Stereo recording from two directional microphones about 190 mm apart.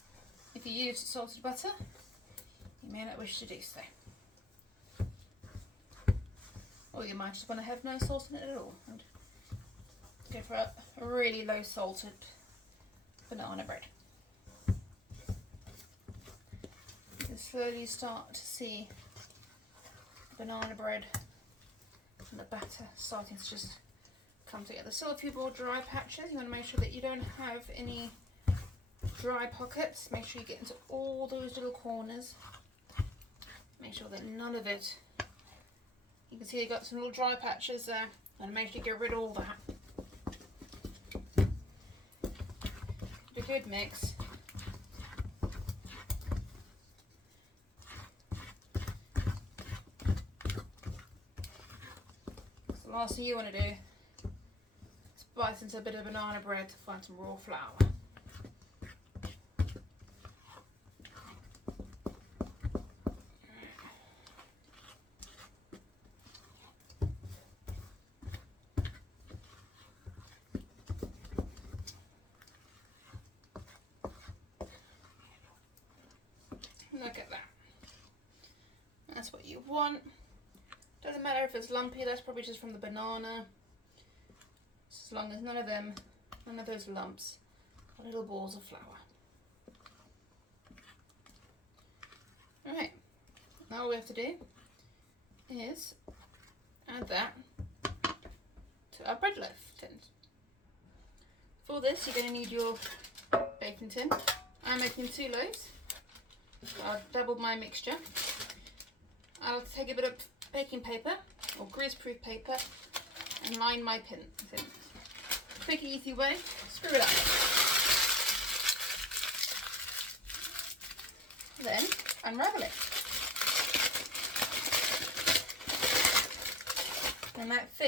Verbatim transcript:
If you use salted butter, you may not wish to do so. Or you might just want to have no salt in it at all and go for a, a really low salted banana bread. You can slowly start to see the banana bread and the batter starting to just come together. Still a few more dry patches. You want to make sure that you don't have any dry pockets. Make sure you get into all those little corners. Make sure that none of it, you can see you've got some little dry patches there, and make sure you get rid of all that. A good mix. So the last thing you want to do is bite into a bit of banana bread to find some raw flour. Look at that. That's what you want. Doesn't matter if it's lumpy, that's probably just from the banana. As long as none of them, none of those lumps are little balls of flour. Alright, now all we have to do is add that to our bread loaf tins. For this, you're going to need your baking tin. I'm making two loaves. So I've doubled my mixture. I'll take a bit of baking paper or greaseproof paper and line my pin. Quick, easy way, screw it up. Then unravel it. And that fits.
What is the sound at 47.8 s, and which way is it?
Horse, 10° left (ahead or behind).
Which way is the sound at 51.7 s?
10° right (ahead or behind).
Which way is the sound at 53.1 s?
15° right (ahead or behind).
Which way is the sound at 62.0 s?
10° left (ahead or behind).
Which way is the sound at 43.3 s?
25° right (ahead or behind).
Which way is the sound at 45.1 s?
5° left (ahead or behind).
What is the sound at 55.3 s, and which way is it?
A woman's voice, 25° right (ahead or behind).